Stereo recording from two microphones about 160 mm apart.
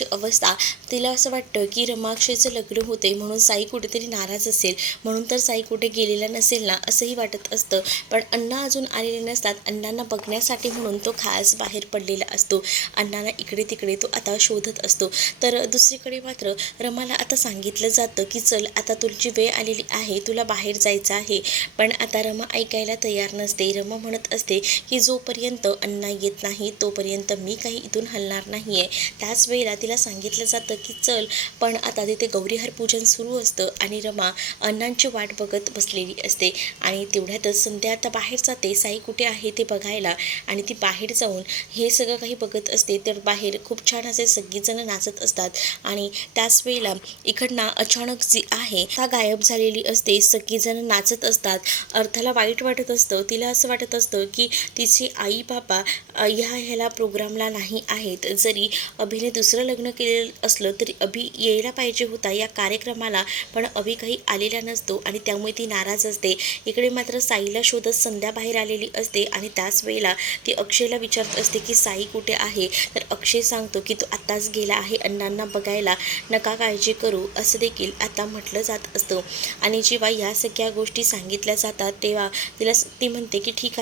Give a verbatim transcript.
अवस्था. तिला असं वाटतं की रमाक्षेचं लग्न होते म्हणून साई कुठेतरी नाराज असेल, म्हणून तर साई कुठे गेलेला नसेल ना असंही वाटत असतं. पण अण्णा अजून आलेले नसतात. अण्णांना बघण्यासाठी म्हणून तो खास बाहेर पडलेला असतो. अण्णांना इकडे तिकडे तो आता शोधत असतो. तर दुसरीकडे मात्र रमाला आता सांगितलं जातं की चल आता तुझी वेळ आलेली आहे, तुला बाहेर जायचं आहे. पण आता रमा ऐकायला तयार नसते. रमा म्हणत असते की जोपर्यंत अण्णा येत नाही तोपर्यंत मी काही इथून हलणार नाही आहे. त्याच वेळेला तिला सांगितलं जातं की चल, पण आता तिथे गौरीहार पूजन सुरू असतं आणि रमा अण्णांची वाट बघत बसलेली असते. आणि तेवढ्यातच संध्या आता बाहेर जाते साई कुठे आहे ते बघायला. आणि ती बाहेर जाऊन हे सगळं काही बघत असते. तर बाहेर खूप छान असे सगळीजण नाचत असतात. आणि त्याच वेळेला इकडनं अचानक जी आहे ता गायब झालेली असते. सगळीजण नाचत असतात. अर्थाला वाईट वाटत असतं. तिला असं वाटत असतं की तिचे आई बाबा ह्या ह्याला प्रोग्रामला नाही आहेत. जरी अभिने दुसरं लग्न केलेलं असलं तरी अभि यायला पाहिजे होता या कार्यक्रमाला, पण अभि काही आलेला नसतो आणि त्यामुळे ती नाराज असते. इकडे मात्र साईला शोधत संध्या बाहेर आलेली असते. आणि त्याच वेळेला ती अक्षयला विचारत असते की साई कुठे आहे. तर अक्षय सांगतो की तो आत्ताच गेला आहे अण्णांना बघायला, नका काळजी करू असं देखील आता म्हटलं जात असतं. आणि जेव्हा या सगळ्या गोष्टी सांगितल्या जातात तेव्हा तिला ती म्हणते की ठीक आहे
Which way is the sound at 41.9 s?
45° right (ahead or behind).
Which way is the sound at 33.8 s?
70° right (ahead or behind).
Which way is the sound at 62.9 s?
50° right (ahead or behind).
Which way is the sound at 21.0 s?
45° right (ahead or behind).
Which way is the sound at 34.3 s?
45° right (ahead or behind).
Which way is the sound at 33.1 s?
40° right (ahead or behind).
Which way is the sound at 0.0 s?
45° right (ahead or behind).